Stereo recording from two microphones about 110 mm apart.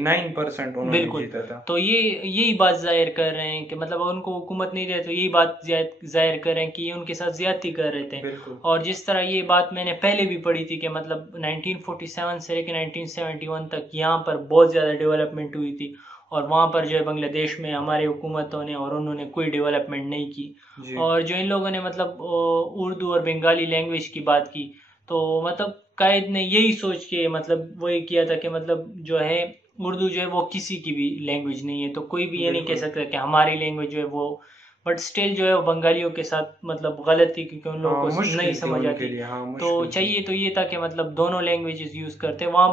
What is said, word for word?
Nine percent उन्होंने जीता था। तो ये यही बात जाहिर कर रहे हैं कि मतलब उनको हुकूमत नहीं दे तो यही बात जाहिर कर रहे हैं कि ये उनके साथ ज्यादती कर रहे थे। और जिस तरह ये बात मैंने पहले भी पढ़ी थी कि मतलब नाइनटीन फोर्टी सेवन से लेकर नाइनटीन सेवेंटी वन तक यहाँ पर बहुत ज़्यादा डेवलपमेंट हुई थी और वहाँ पर जो है बांग्लादेश में हमारे हुकूमतों ने और उन्होंने कोई डेवलपमेंट नहीं की। और जो इन लोगों ने मतलब उर्दू और बंगाली लैंग्वेज की बात की तो मतलब कायद ने यही सोच के मतलब वो ये किया था कि मतलब जो है उर्दू जो है वो किसी की भी लैंग्वेज नहीं है, तो कोई भी ये नहीं कह सकता कि हमारी लैंग्वेज जो है वो, बट स्टिल जो है वो बंगालियों के साथ मतलब गलत थी क्योंकि उन लोगों को नहीं समझ आती। तो चाहिए तो ये था कि मतलब दोनों लैंग्वेजेस यूज़ करते वहाँ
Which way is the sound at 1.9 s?
15° left (ahead or behind).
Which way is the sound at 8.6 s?
20° left (ahead or behind).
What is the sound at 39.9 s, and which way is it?
Speech, 20° left (ahead or behind).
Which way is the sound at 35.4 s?
15° left (ahead or behind).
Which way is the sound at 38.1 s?
30° right (ahead or behind).